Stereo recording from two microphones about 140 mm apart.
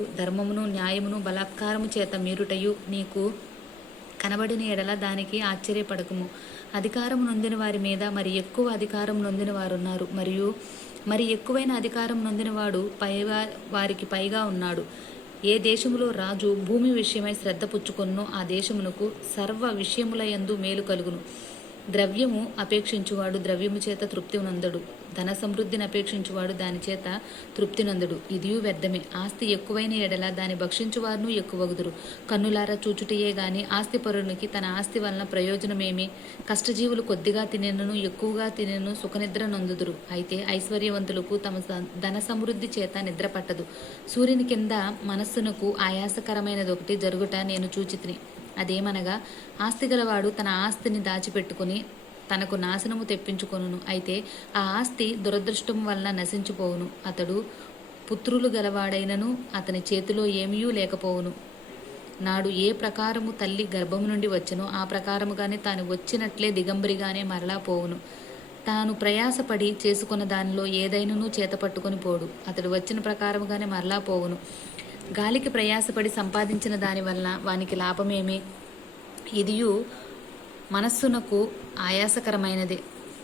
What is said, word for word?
ధర్మమును న్యాయమును బలాత్కారము చేత మీరుటయు నీకు కనబడిన ఎడల దానికి ఆశ్చర్యపడకము. అధికారం నొందిన వారి మీద మరి ఎక్కువ అధికారం నొందిన వారున్నారు, మరియు మరి ఎక్కువైన అధికారం నొందినవాడు పై వారికి పైగా ఉన్నాడు. ఏ దేశములో రాజు భూమి విషయమై శ్రద్ధ పుచ్చుకొన్నో ఆ దేశమునకు సర్వ విషయముల యందు మేలు కలుగును. ద్రవ్యము అపేక్షించువాడు ద్రవ్యము చేత తృప్తి నందడు, ధన సమృద్ధిని అపేక్షించువాడు దాని చేత తృప్తి నందడు. ఇదియు వ్యర్థమే. ఆస్తి ఎక్కువైన ఎడల దాని భక్షించువారును ఎక్కువగుదురు. కన్నులారా చూచుటయే గాని ఆస్తి పరునికి తన ఆస్తి వలన ప్రయోజనమేమి? కష్టజీవులు కొద్దిగా తినెను, ఎక్కువగా తినెను సుఖనిద్ర నొందుదురు. అయితే ఐశ్వర్యవంతులకు తమ ధన సమృద్ధి చేత నిద్ర పట్టదు. సూర్యుని కింద మనస్సునకు ఆయాసకరమైనది ఒకటి జరుగుట నేను చూచితిని. అదేమనగా, ఆస్తి గలవాడు తన ఆస్తిని దాచిపెట్టుకుని తనకు నాశనము తెప్పించుకొనును. అయితే ఆ ఆస్తి దురదృష్టం వలన నశించిపోవును. అతడు పుత్రులు గలవాడైనను అతని చేతిలో ఏమీ లేకపోవును. నాడు ఏ ప్రకారము తల్లి గర్భము నుండి వచ్చెనో ఆ ప్రకారముగానే తాను వచ్చినట్లే దిగంబరిగానే మరలా పోవును. తాను ప్రయాసపడి చేసుకున్న దానిలో ఏదైనను చేతపట్టుకొని పోడు. అతడు వచ్చిన ప్రకారముగానే మరలా పోవును. గాలికి ప్రయాసపడి సంపాదించిన దాని వలన వానికి లాభమేమి? ఇదియు మనస్సునకు ఆయాసకరమైనదే.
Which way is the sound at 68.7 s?
15° left (ahead or behind).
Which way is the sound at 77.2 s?
10° left (ahead or behind).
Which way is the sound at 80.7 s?
Centre (ahead or behind).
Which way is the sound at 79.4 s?
Centre (ahead or behind).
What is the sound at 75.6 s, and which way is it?
A woman's voice, 5° right (ahead or behind).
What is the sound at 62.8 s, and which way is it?
Speech, 20° left (ahead or behind).